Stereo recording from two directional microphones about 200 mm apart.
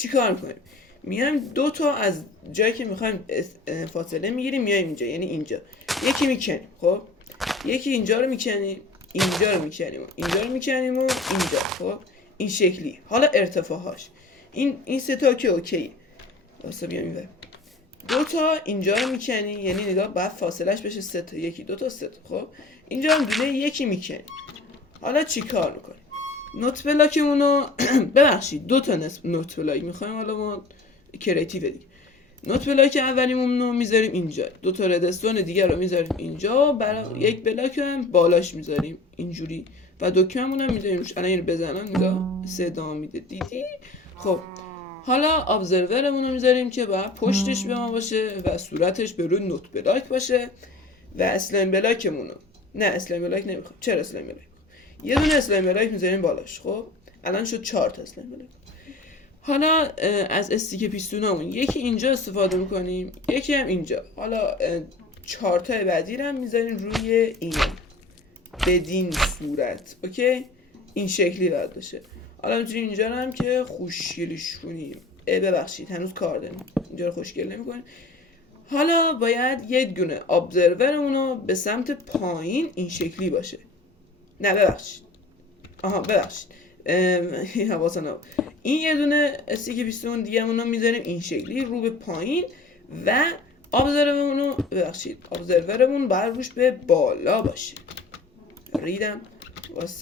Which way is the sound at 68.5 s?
Centre (ahead or behind).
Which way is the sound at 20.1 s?
40° left (ahead or behind).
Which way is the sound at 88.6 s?
40° left (ahead or behind).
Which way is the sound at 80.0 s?
40° left (ahead or behind).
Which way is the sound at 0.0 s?
40° left (ahead or behind).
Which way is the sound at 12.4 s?
40° left (ahead or behind).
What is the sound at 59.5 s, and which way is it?
A man's voice, 35° left (ahead or behind).